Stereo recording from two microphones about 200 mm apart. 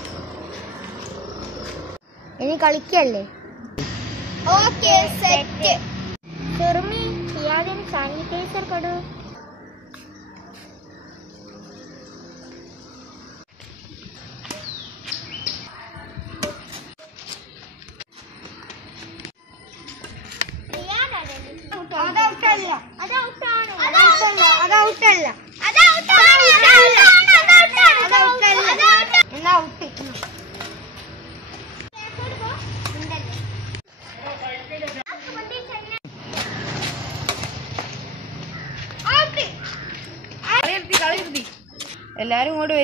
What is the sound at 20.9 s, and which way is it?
Children playing, 25° right (ahead or behind).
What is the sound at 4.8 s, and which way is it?
Child singing, 15° right (ahead or behind).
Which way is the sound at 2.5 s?
15° right (ahead or behind).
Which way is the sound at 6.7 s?
15° right (ahead or behind).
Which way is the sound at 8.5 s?
20° right (ahead or behind).